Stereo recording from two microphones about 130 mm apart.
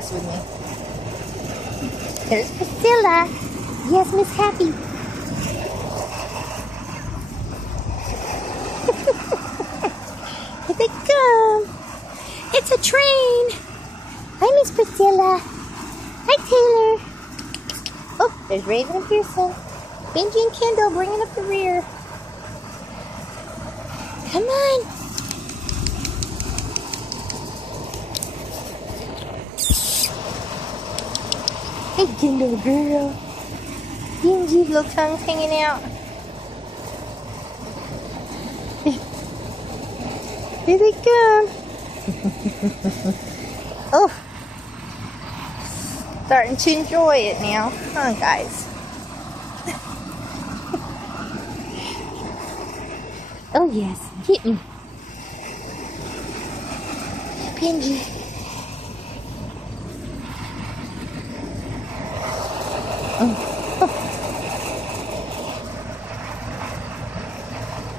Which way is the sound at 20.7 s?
15° left (ahead or behind).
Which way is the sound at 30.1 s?
45° right (ahead or behind).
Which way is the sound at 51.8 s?
55° left (ahead or behind).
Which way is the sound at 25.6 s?
40° right (ahead or behind).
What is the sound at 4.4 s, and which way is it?
A child's voice, centre (ahead or behind).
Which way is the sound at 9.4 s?
30° left (ahead or behind).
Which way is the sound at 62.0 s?
35° right (ahead or behind).